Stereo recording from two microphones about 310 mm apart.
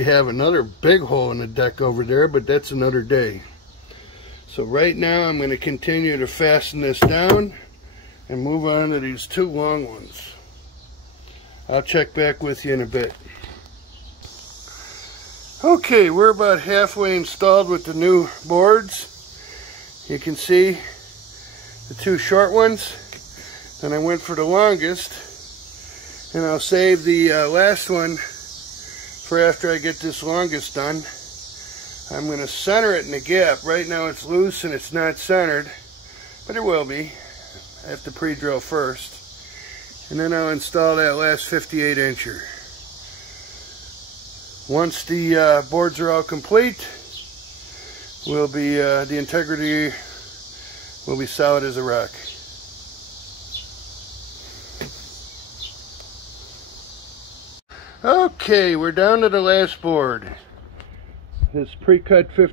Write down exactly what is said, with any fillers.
We have another big hole in the deck over there, but that's another day. So right now I'm going to continue to fasten this down and move on to these two long ones. I'll check back with you in a bit. Okay, we're about halfway installed with the new boards. You can see the two short ones, and I went for the longest, and I'll save the uh, last one for after I get this longest done. I'm going to center it in the gap. Right now it's loose and it's not centered, but it will be. I have to pre-drill first, and then I'll install that last fifty-eight incher. Once the uh, boards are all complete, will be uh, the integrity will be solid as a rock. Okay, we're down to the last board. This pre-cut fifty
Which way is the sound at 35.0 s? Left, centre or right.
Right.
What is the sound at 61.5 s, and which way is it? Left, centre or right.
Speech, right.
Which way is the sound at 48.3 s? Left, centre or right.
Centre.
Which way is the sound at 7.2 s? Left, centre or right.
Centre.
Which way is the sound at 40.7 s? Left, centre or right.
Right.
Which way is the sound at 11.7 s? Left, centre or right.
Centre.